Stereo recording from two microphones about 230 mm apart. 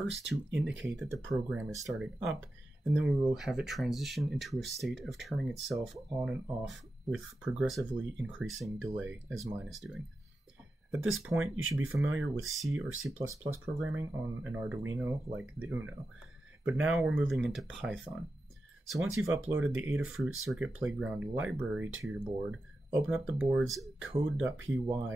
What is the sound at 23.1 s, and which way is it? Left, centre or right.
Speech, centre.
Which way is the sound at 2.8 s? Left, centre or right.
Centre.